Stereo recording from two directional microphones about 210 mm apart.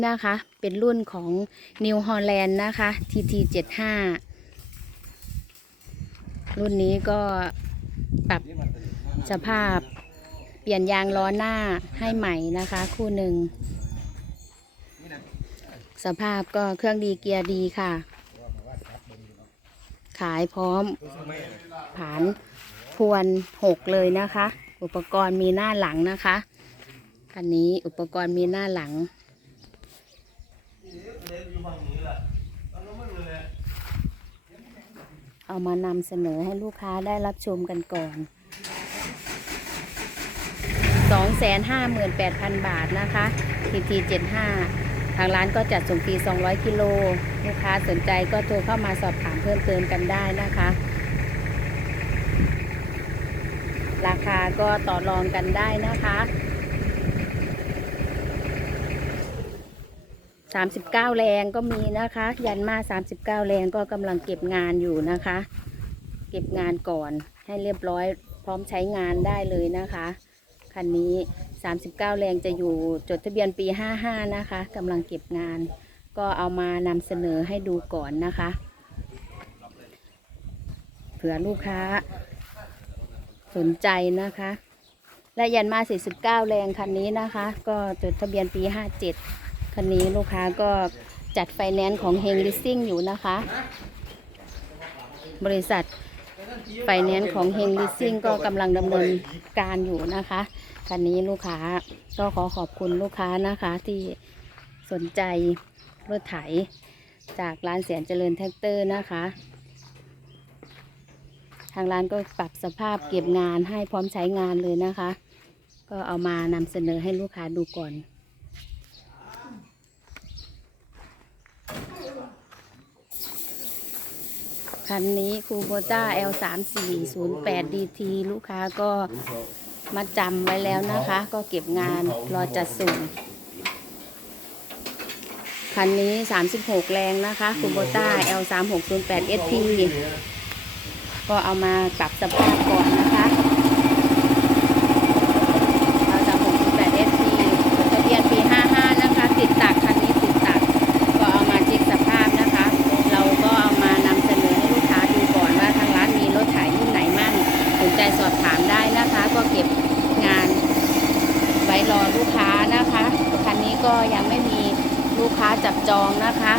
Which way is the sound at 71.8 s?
5° right (ahead or behind).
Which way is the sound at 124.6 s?
10° left (ahead or behind).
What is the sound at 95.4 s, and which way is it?
Speech, 5° right (ahead or behind).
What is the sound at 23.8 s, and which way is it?
Speech, 10° right (ahead or behind).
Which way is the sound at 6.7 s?
Centre (ahead or behind).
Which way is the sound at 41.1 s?
5° right (ahead or behind).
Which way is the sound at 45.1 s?
5° right (ahead or behind).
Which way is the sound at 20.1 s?
Centre (ahead or behind).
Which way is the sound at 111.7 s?
5° right (ahead or behind).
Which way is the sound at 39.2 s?
50° right (ahead or behind).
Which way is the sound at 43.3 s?
50° right (ahead or behind).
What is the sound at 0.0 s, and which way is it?
Speech, centre (ahead or behind).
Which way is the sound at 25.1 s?
10° right (ahead or behind).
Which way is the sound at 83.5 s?
Centre (ahead or behind).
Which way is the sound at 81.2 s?
10° right (ahead or behind).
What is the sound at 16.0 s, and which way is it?
Speech, 5° left (ahead or behind).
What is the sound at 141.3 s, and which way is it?
Speech, 10° right (ahead or behind).